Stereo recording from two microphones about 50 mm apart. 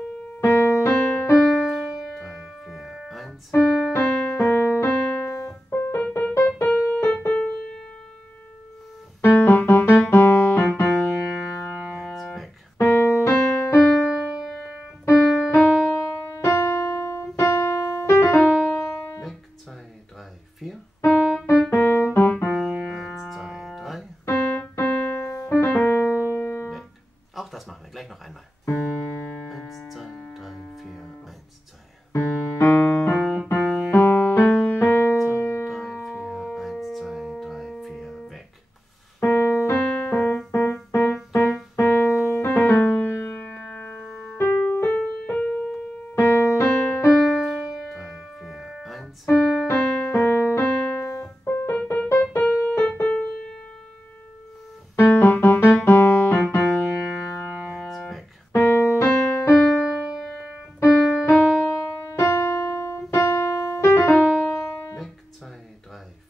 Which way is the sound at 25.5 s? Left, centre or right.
Left.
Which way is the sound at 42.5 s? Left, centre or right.
Left.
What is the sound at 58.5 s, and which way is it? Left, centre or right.
Keyboard, left.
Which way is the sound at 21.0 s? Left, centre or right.
Left.